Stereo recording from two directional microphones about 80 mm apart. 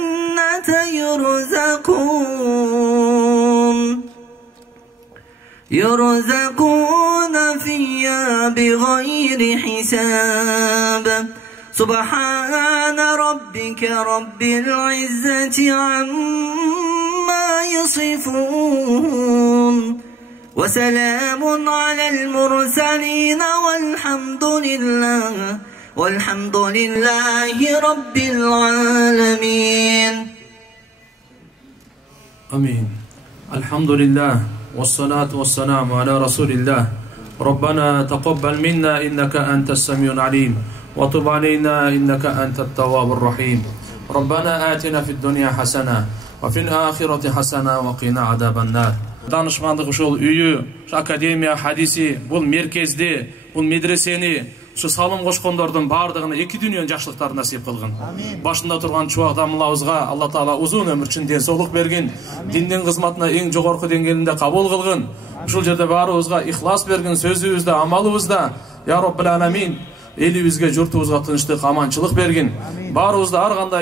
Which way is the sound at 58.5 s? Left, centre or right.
Right.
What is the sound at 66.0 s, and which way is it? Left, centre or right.
A man's voice, centre.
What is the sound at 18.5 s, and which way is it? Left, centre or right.
Humming, right.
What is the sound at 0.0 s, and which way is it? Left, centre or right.
Music, right.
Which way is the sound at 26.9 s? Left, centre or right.
Centre.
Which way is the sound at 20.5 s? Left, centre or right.
Right.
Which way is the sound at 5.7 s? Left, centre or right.
Right.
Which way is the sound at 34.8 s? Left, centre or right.
Right.